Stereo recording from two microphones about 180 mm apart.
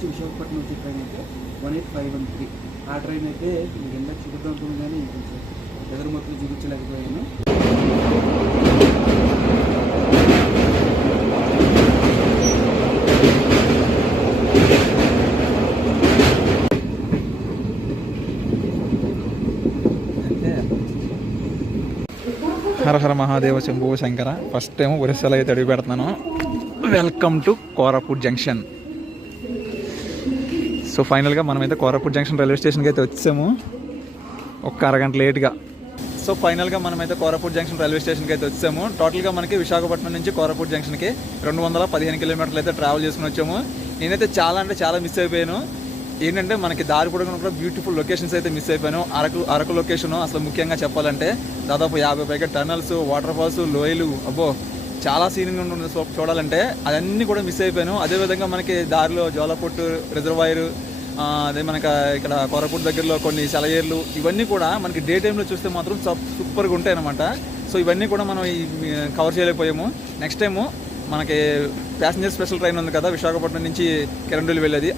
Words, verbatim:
విశాఖపట్నం వచ్చే ట్రైన్ అయితే one eight five one three ఆ ట్రైన్ అయితే మీకు ఎంత చూపుతాం కానీ కొంచెం ఎదురు మొత్తం చూపించలేకపోయాను. హర హర మహాదేవ శంభో శంకర. ఫస్ట్ టైం ఒరిస్సాలో అయితే అడుగు పెడుతున్నాను. Welcome to Koraput junction. So ఫైనల్గా మనమైతే కోరాపుట్ జంక్షన్ రైల్వే స్టేషన్కి అయితే వచ్చాము ఒక్క అరగంట లేట్గా. సో ఫైనల్గా మనమైతే కోరాపుట్ జంక్షన్ రైల్వే స్టేషన్కి అయితే వచ్చాము. టోటల్గా మనకి విశాఖపట్నం నుంచి కోరాపుట్ జంక్షన్కి రెండు వందల పదిహేను కిలోమీటర్లు అయితే ట్రావెల్ చేసుకుని వచ్చాము. నేనైతే చాలా అంటే చాలా మిస్ అయిపోయాను. ఏంటంటే మనకి దారి పొడవునా కూడా బ్యూటిఫుల్ లొకేషన్స్ అయితే మిస్ అయిపోయాను. అరకు అరకు లొకేషను అసలు ముఖ్యంగా చెప్పాలంటే దాదాపు యాభై పైగా టనల్స్, వాటర్ ఫాల్స్, లోయలు, అబ్బో చాలా సీనింగ్ ఉంటుంది చూడాలంటే. అవన్నీ కూడా మిస్ అయిపోయాను. అదేవిధంగా మనకి దారిలో జోలపుట్టు రిజర్వాయర్, అదే మనకి ఇక్కడ కోరాపుట్ దగ్గరలో కొన్ని సెలయేర్లు, ఇవన్నీ కూడా మనకి డే టైంలో చూస్తే మాత్రం సూపర్గా ఉంటాయి అనమాట. సో ఇవన్నీ కూడా మనం కవర్ చేయలేకపోయాము. నెక్స్ట్ టైము మనకి ప్యాసింజర్ స్పెషల్ ట్రైన్ ఉంది కదా విశాఖపట్నం నుంచి కిరణ్డూలు వెళ్ళేది,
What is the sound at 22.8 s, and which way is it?
A man's voice, 5° left (ahead or behind).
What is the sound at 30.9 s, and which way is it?
A man's voice, 10° left (ahead or behind).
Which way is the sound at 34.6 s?
5° left (ahead or behind).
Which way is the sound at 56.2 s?
Centre (ahead or behind).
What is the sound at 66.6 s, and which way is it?
Speech, centre (ahead or behind).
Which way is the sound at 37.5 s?
Centre (ahead or behind).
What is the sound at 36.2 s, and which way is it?
A man's voice, centre (ahead or behind).